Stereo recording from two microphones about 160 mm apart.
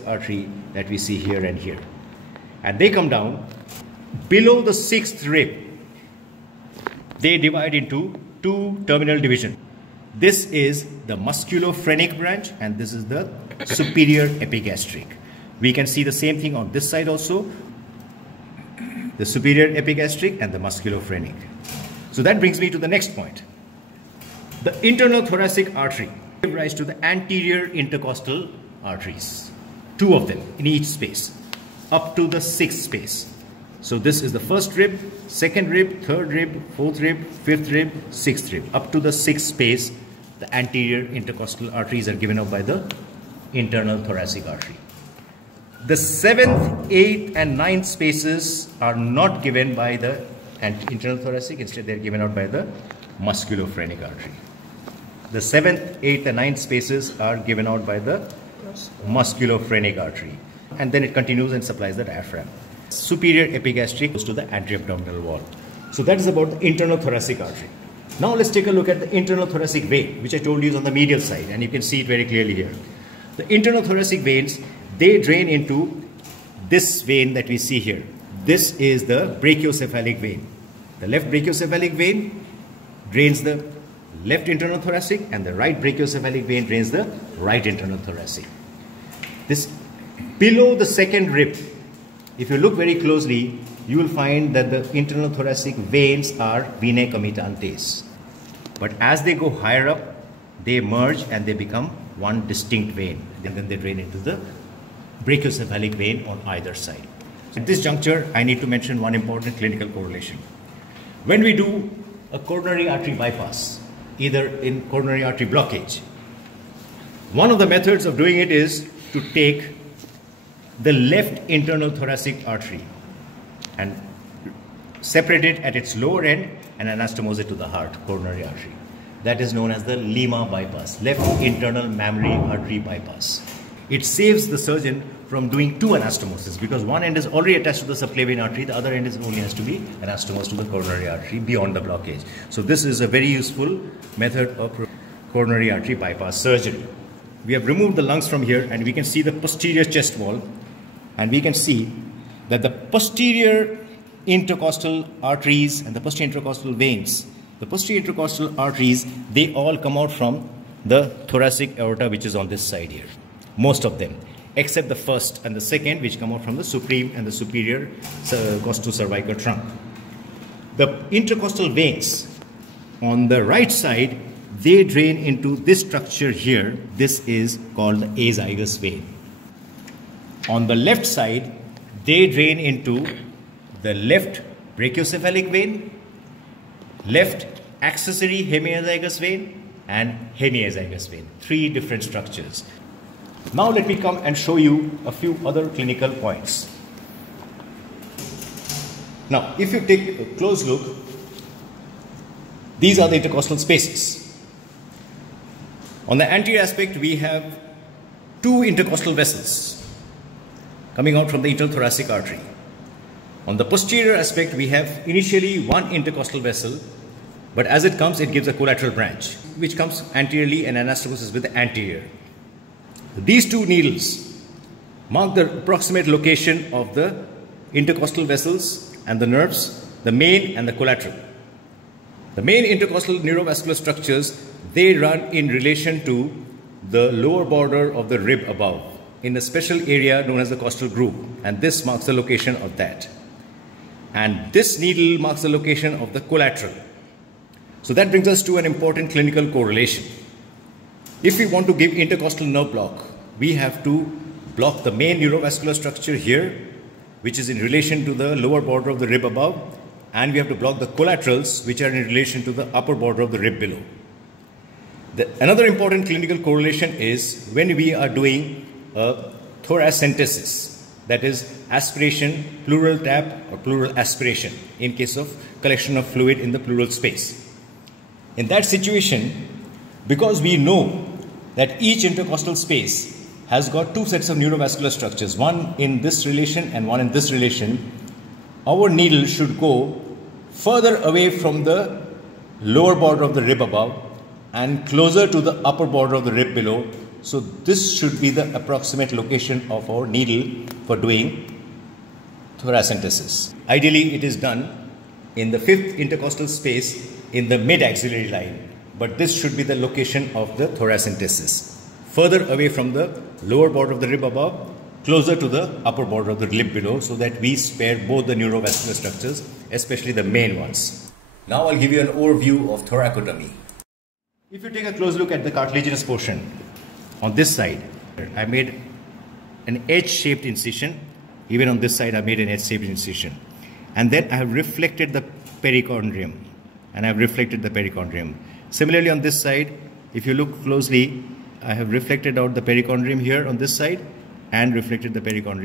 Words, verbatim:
artery that we see here and here. And they come down below the sixth rib. They divide into two terminal divisions. This is the musculophrenic branch and this is the superior epigastric. We can see the same thing on this side also, the superior epigastric and the musculophrenic. So that brings me to the next point. The internal thoracic artery gives rise to the anterior intercostal arteries, two of them in each space, up to the sixth space. So this is the first rib, second rib, third rib, fourth rib, fifth rib, sixth rib. Up to the sixth space, the anterior intercostal arteries are given up by the internal thoracic artery. The seventh, eighth and ninth spaces are not given by the internal thoracic, instead they are given out by the musculophrenic artery. The seventh, eighth and ninth spaces are given out by the musculophrenic artery. And then it continues and supplies the diaphragm. Superior epigastric goes to the anteroabdominal wall. So that is about the internal thoracic artery. Now let's take a look at the internal thoracic vein, which I told you is on the medial side, and you can see it very clearly here. The internal thoracic veins, they drain into this vein that we see here. This is the brachiocephalic vein. The left brachiocephalic vein drains the left internal thoracic and the right brachiocephalic vein drains the right internal thoracic. This below the second rib, if you look very closely, you will find that the internal thoracic veins are venae comitantes. But as they go higher up, they merge and they become one distinct vein. And then they drain into the brachiocephalic vein on either side. At this juncture, I need to mention one important clinical correlation. When we do a coronary artery bypass, either in coronary artery blockage, one of the methods of doing it is to take the left internal thoracic artery and separate it at its lower end and anastomose it to the heart, coronary artery. That is known as the Lima bypass, left internal mammary artery bypass. It saves the surgeon from doing two anastomoses because one end is already attached to the subclavian artery, the other end is only has to be anastomosed to the coronary artery beyond the blockage. So this is a very useful method of coronary artery bypass surgery. We have removed the lungs from here and we can see the posterior chest wall, and we can see that the posterior intercostal arteries and the posterior intercostal veins, the posterior intercostal arteries, they all come out from the thoracic aorta, which is on this side here. Most of them, except the first and the second, which come out from the supreme and the superior costocervical trunk. The intercostal veins on the right side, they drain into this structure here. This is called the azygous vein. On the left side, they drain into the left brachiocephalic vein left accessory hemiazygous vein and hemiazygous vein. Three different structures. Now let me come and show you a few other clinical points. Now, if you take a close look, these are the intercostal spaces. On the anterior aspect, we have two intercostal vessels coming out from the internal thoracic artery. On the posterior aspect, we have initially one intercostal vessel, but as it comes, it gives a collateral branch, which comes anteriorly and anastomoses with the anterior. These two needles mark the approximate location of the intercostal vessels and the nerves, the main and the collateral. The main intercostal neurovascular structures, they run in relation to the lower border of the rib above, in a special area known as the costal groove, and this marks the location of that. And this needle marks the location of the collateral. So that brings us to an important clinical correlation. If we want to give intercostal nerve block, we have to block the main neurovascular structure here, which is in relation to the lower border of the rib above, and we have to block the collaterals, which are in relation to the upper border of the rib below. The, another important clinical correlation is when we are doing a thoracentesis, that is aspiration, pleural tap or pleural aspiration in case of collection of fluid in the pleural space. In that situation, because we know that each intercostal space has got two sets of neurovascular structures, one in this relation and one in this relation, our needle should go further away from the lower border of the rib above and closer to the upper border of the rib below. So this should be the approximate location of our needle for doing thoracentesis. Ideally, it is done in the fifth intercostal space in the mid-axillary line, but this should be the location of the thoracentesis. Further away from the lower border of the rib above, closer to the upper border of the rib below, so that we spare both the neurovascular structures, especially the main ones. Now I'll give you an overview of thoracotomy. If you take a close look at the cartilaginous portion, on this side, I made an edge-shaped incision. Even on this side, I made an edge-shaped incision. And then I have reflected the perichondrium. And I have reflected the perichondrium. Similarly, on this side, if you look closely, I have reflected out the perichondrium here on this side and reflected the perichondrium.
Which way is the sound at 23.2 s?
65° right (ahead or behind).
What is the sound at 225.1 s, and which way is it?
A man's voice, 80° right.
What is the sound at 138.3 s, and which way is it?
A man's voice, 65° right (ahead or behind).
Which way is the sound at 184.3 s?
60° right (ahead or behind).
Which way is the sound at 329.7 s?
75° right (ahead or behind).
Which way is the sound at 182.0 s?
45° right (ahead or behind).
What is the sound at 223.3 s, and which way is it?
A man's voice, 80° right.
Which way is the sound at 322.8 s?
10° right (ahead or behind).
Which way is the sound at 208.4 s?
60° right (ahead or behind).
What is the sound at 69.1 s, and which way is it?
A man's voice, 35° right (ahead or behind).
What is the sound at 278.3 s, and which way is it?
A man's voice, 50° right (ahead or behind).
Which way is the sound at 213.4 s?
90° right.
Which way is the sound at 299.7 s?
35° right (ahead or behind).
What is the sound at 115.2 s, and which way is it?
A man's voice, 65° right (ahead or behind).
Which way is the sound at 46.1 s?
85° right.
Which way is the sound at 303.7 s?
55° right (ahead or behind).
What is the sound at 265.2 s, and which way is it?
A man's voice, 60° right (ahead or behind).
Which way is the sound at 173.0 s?
65° right (ahead or behind).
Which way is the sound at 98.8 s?
70° right (ahead or behind).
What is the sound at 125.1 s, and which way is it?
A man's voice, 65° right (ahead or behind).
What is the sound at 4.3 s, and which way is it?
A man's voice, 65° right (ahead or behind).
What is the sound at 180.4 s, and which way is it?
A man's voice, 35° right (ahead or behind).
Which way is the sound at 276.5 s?
65° right (ahead or behind).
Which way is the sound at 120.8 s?
60° right (ahead or behind).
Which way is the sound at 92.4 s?
65° right (ahead or behind).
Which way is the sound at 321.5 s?
10° right (ahead or behind).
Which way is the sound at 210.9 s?
90° right.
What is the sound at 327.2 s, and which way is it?
A man's voice, 70° right (ahead or behind).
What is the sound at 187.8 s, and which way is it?
A man's voice, 55° right (ahead or behind).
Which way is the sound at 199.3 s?
55° right (ahead or behind).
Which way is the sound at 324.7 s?
30° right (ahead or behind).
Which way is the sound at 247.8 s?
65° right (ahead or behind).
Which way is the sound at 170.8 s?
50° right (ahead or behind).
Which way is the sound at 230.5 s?
85° right.